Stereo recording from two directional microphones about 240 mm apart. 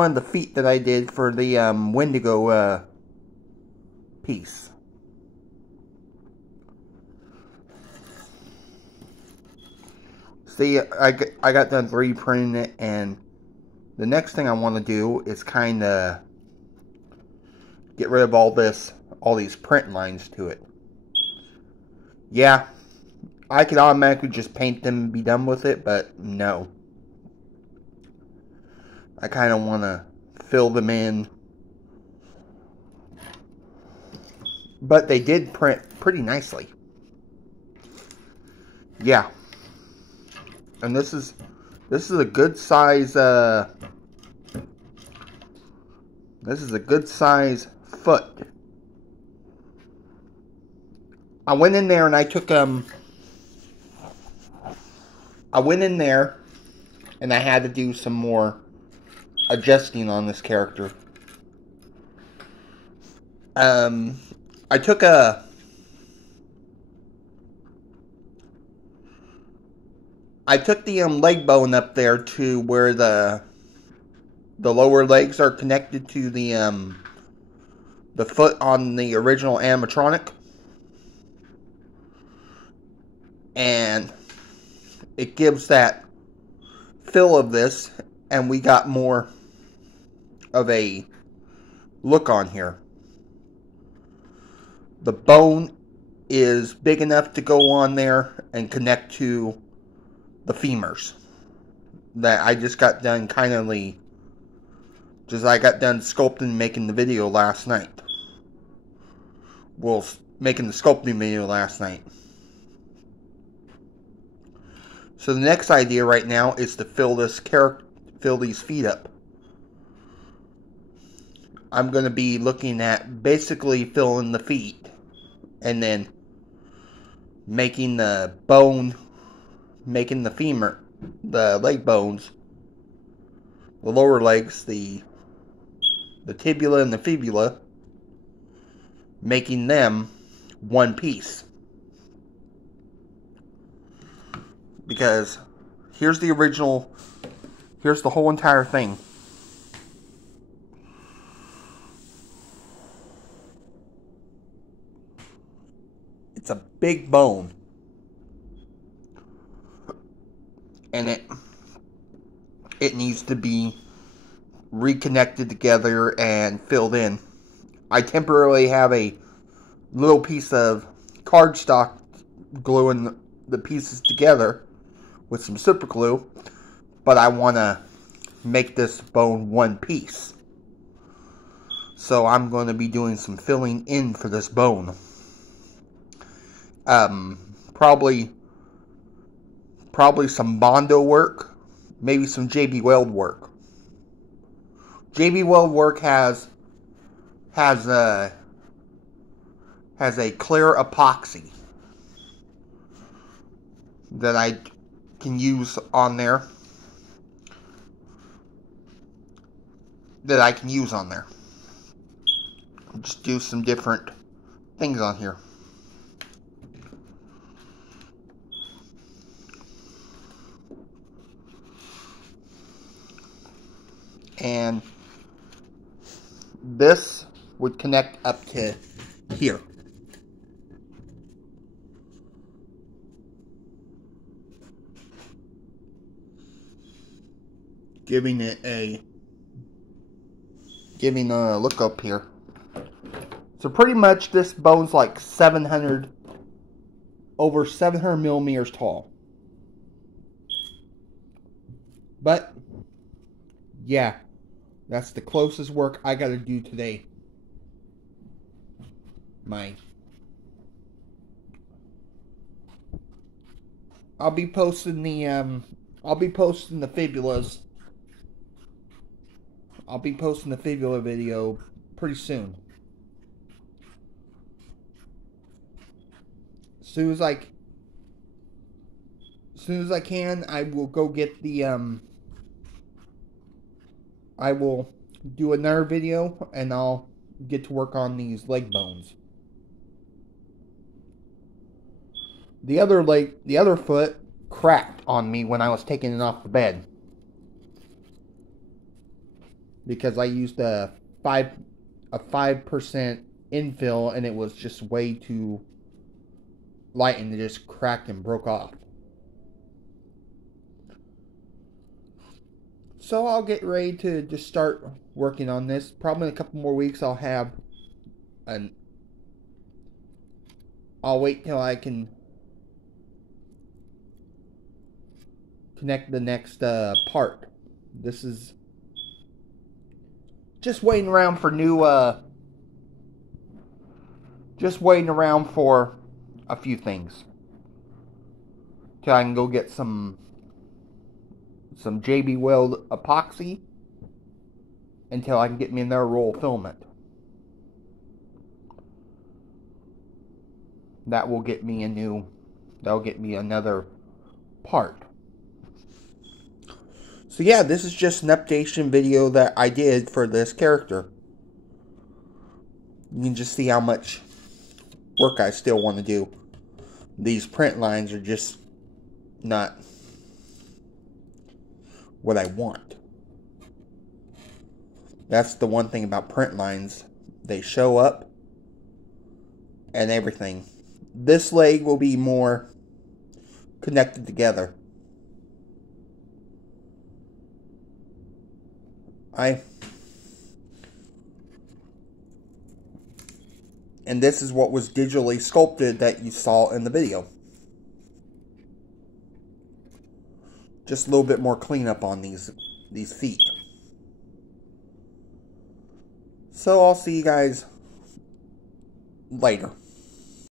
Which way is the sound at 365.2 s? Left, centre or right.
Centre.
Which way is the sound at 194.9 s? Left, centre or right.
Centre.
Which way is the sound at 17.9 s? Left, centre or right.
Centre.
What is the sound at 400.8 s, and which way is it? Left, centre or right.
Speech, centre.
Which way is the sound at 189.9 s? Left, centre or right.
Centre.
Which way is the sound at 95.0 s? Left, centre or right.
Centre.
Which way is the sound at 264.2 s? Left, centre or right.
Centre.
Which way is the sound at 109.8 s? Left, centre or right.
Right.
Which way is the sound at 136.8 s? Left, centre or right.
Right.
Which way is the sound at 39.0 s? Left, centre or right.
Centre.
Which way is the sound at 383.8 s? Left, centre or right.
Centre.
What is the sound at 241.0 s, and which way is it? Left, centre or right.
Speech, centre.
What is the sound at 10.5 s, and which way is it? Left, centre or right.
Speech, centre.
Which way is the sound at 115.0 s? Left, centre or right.
Right.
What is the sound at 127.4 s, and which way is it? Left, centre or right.
Speech, centre.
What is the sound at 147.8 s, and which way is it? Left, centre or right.
Speech, centre.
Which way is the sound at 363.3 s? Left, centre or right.
Centre.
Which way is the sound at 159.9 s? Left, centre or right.
Centre.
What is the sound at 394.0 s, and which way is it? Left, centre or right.
Speech, centre.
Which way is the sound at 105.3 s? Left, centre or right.
Centre.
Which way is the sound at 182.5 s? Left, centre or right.
Centre.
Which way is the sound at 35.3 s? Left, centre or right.
Centre.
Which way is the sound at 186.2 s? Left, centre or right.
Centre.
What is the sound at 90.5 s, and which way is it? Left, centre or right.
Speech, right.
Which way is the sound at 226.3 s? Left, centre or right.
Centre.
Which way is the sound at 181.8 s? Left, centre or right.
Centre.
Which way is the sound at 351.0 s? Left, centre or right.
Centre.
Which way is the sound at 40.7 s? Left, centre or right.
Centre.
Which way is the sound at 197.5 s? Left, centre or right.
Centre.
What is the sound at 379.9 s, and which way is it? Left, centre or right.
Speech, centre.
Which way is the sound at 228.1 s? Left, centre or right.
Right.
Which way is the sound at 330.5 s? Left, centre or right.
Centre.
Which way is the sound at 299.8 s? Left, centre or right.
Centre.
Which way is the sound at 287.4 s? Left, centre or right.
Centre.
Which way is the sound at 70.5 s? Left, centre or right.
Right.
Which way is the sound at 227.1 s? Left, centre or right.
Centre.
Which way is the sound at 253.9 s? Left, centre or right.
Centre.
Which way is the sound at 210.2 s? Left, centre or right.
Centre.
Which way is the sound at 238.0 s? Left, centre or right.
Centre.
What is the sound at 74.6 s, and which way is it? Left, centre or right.
Speech, right.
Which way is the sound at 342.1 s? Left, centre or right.
Centre.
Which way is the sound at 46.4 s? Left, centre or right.
Centre.